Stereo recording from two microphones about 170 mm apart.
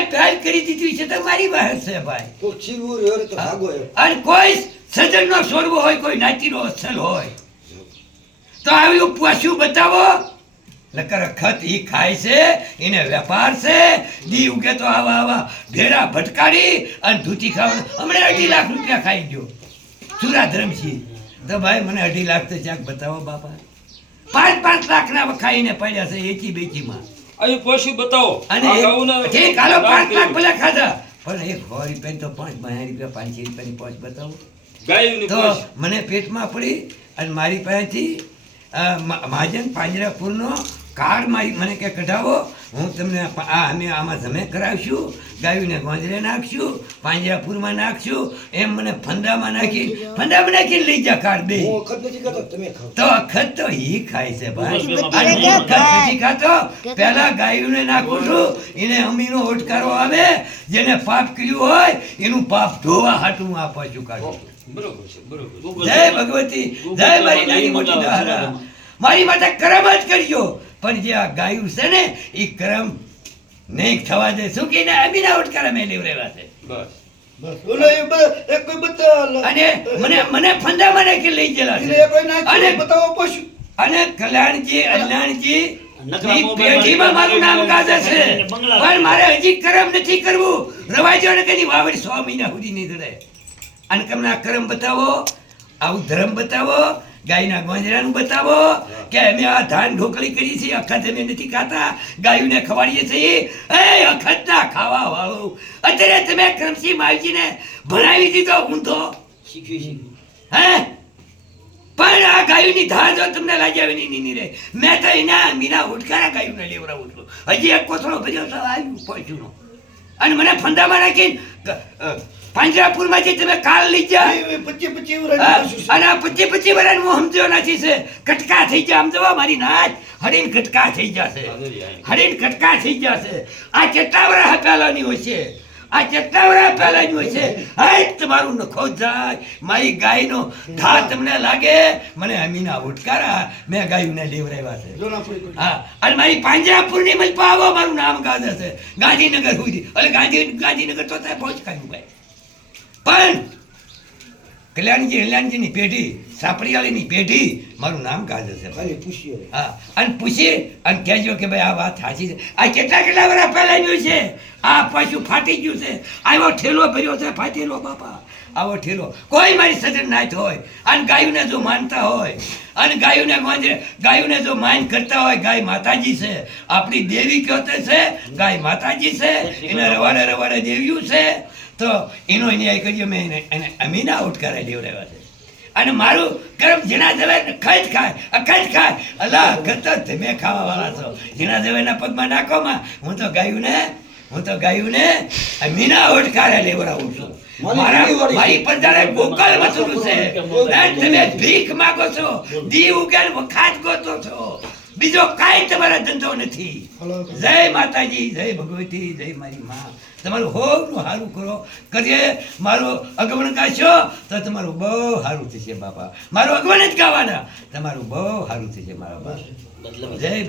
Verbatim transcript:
કાલ કરી દીધી છે તમારી વાત છે ભાઈ તો ચીવું રે તો ભાગો અને કોઈ સજન નો છોડવો હોય કોઈ નાતી નો અસલ હોય તો આવ્યું પાછું બતાવો નકર ખત ઈ ખાય છે એને વેપાર છે દી ઉગે તો આવા આવા ભેરા ભટકાડી અને ધૂતી ખાવાનું હમણાં અઢી લાખ રૂપિયા ખાઈ ગયો સુરાધરમસિંહ તો ભાઈ મને અઢી લાખ તો ચાક બતાવો બાપા પાંચ પાંચ લાખ ના ખાઈને પડ્યા છે એકી બેકીમાં અહીં પોશું બતાવો અને ઠીક હાલો પાંચ લાખ ભલે ખાધા પણ એક સો રૂપિયા તો પાંચ બાયા રૂપિયા પાંચસો રૂપિયાની પોચ બતાવો તો મને પેટમાં પડી અને મારી પાસેથી મહાજન પાંજરાપુરનો કાર્ડ મારી મને કે કઢાવો હું તમને આ અમે આમાં જમે કરાવશું ગાયોને ગોંજરે નાખશું પાંજરાપુરમાં નાખશું એમ મને ફંદામાં નાખી ફંદામાં નાખીને લઈ જા કાર્ડ બે તો અખત તો ઈ ખાય છે ભાઈ અને હું અખત નથી ખાતો પહેલા ગાયોને નાખું છું એને અમીનો ઓટકારો આવે જેને પાપ કર્યું હોય એનું પાપ ધોવા હાટું આ પાછું કાઢું બરોબર છે બરોબર જય ભગવતી જય મારી નાની મોટી દહારા મારી માટે કરમ જ કરજો પણ જે આ ગાયું છે ને એ કરમ નહીં થવા દે શું કે અમીના ઓટકારા મેં લેવરેલા છે બસ અને મને મને ફંદા મને કે લઈ ગયેલા છે અને બતાવો પશુ અને કલ્યાણજી અલ્યાણજી પેઢીમાં મારું નામ ગાજે છે પણ મારે હજી કરમ નથી કરવું રવાજો ને કદી વાવડી સો મહિના સુધી નહીં ધડે અને કમના કરમ બતાવો આવું ધર્મ બતાવો ગાયના ગોંજરાનું બતાવો કે અમે આ ધાન ઢોકળી કરી છે અખત અમે નથી ખાતા ગાયોને ખવાડીએ છીએ એ અખતના ખાવા વાળો અત્યારે તમે કરમસિંહ માવજીને ભણાવી દીધો ઊંધો હે પણ આ ગાયોની ધાર જો તમને લાગ્યા વિની નહીં રહે મેં તો એના મીના ઉઠકારા ગાયોને લેવડાવું છું હજી એક કોથળો ભર્યો તો આવ્યું પહોંચ્યું અને મને ફંદામાં રાખીને પાંજરાપુરમાં જે તમે કાલ લઈ જા પચીસ પચીસ વર્ષ અને પચીસ પચીસ વર્ષ હું સમજો નથી છે કટકા થઈ ગયા સમજવા મારી નાચ હડીને કટકા થઈ જશે હડીને કટકા થઈ જશે આ કેટલા વર્ષ પહેલાની હોય છે આ કેટલા વર્ષ પહેલાની હોય છે હા તમારું નખો જાય મારી ગાયનો ઘા તમને લાગે મને અમીના ઉટકારા મેં ગાયોને લેવરાવ્યા છે હા અને મારી પાંજરાપુરની મલપા આવો મારું નામ ગાજે છે ગાંધીનગર સુધી એટલે ગાંધી ગાંધીનગર તો ત્યાં પહોંચ કાઢ્યું ભાઈ પણ કલ્યાણજી કલ્યાણજીની પેઢી સાપડીવાળીની પેઢી મારું નામ ગાજે છે હા અને પૂછી અને કહેજો કે ભાઈ આ વાત સાચી છે આ કેટલા કેટલા વર્ષ પહેલાં છે આ પાછું ફાટી ગયું છે આવો ઠેલો ભર્યો છે ફાટેલો બાપા આવો ઠેલો કોઈ મારી સજન નાથ હોય અને ગાયોને જો માનતા હોય અને ગાયોને ગોંજે ગાયોને જો માન કરતા હોય ગાય માતાજી છે આપણી દેવી કહેતે છે ગાય માતાજી છે એને રવાડે રવાડે દેવ્યું છે તો એનો ન્યાય કર્યો મેં એને અમીના આઉટ કરાવી દેવડાવ્યા છે અને મારું કરમ જેના જવાય ખાય ખાય અખાય ખાય અલ્લાહ કરતા તમે ખાવા વાળા છો જેના જવાયના પગમાં નાખોમાં હું તો ગાયું ને હું તો ગાયું ને અમીના આઉટ કરાવી લેવડાવું છું મારા મારી પંજારે ગોકળ વસૂલું છે તમે ભીખ માગો છો દી ઉગેલ વખાત ગોતો છો બીજો કાંઈ તમારા ધંધો નથી જય માતાજી જય ભગવતી જય મારી માં તમારું હોનું સારું કરો કરીએ મારું અગવણ ગાશો તો તમારું બહુ સારું થશે બાપા મારું અગવણ જ ગાવાના તમારું બહુ સારું થશે મારા બાપ જય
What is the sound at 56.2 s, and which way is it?
A man's voice, 10° left (ahead or behind).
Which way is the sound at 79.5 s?
10° left (ahead or behind).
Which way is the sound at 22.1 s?
15° left (ahead or behind).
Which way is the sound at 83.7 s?
10° left (ahead or behind).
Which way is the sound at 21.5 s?
10° left (ahead or behind).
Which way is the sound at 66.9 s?
15° left (ahead or behind).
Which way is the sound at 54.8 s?
45° left (ahead or behind).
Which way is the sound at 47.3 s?
15° left (ahead or behind).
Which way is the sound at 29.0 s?
10° left (ahead or behind).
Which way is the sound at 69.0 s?
10° left (ahead or behind).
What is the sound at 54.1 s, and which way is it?
A man's voice, 15° left (ahead or behind).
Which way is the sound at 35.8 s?
15° left (ahead or behind).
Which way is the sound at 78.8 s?
45° left (ahead or behind).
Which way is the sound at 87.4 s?
10° left (ahead or behind).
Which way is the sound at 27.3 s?
50° left (ahead or behind).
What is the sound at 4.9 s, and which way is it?
A man's voice, 5° left (ahead or behind).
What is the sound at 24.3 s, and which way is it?
A man's voice, 10° left (ahead or behind).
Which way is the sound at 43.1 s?
15° left (ahead or behind).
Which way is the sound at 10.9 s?
15° left (ahead or behind).